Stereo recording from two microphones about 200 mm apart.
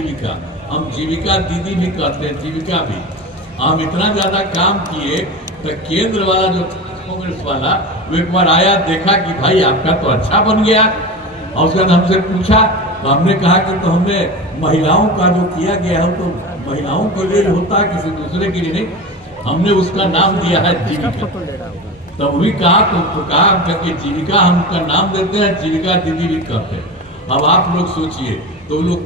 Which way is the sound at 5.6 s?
30° left (ahead or behind).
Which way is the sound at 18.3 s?
30° left (ahead or behind).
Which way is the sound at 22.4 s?
30° left (ahead or behind).